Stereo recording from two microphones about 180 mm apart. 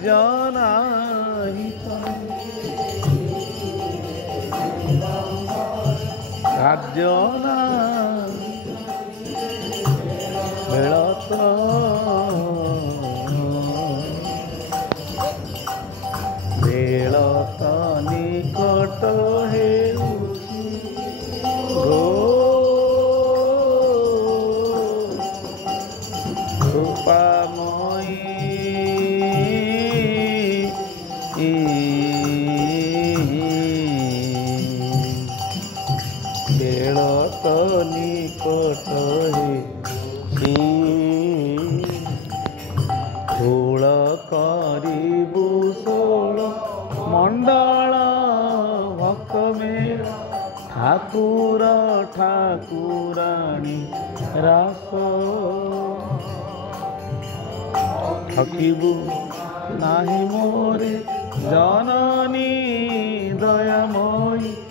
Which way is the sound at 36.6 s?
60° left (ahead or behind).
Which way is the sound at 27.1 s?
70° left (ahead or behind).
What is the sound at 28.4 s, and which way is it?
Music, 70° left (ahead or behind).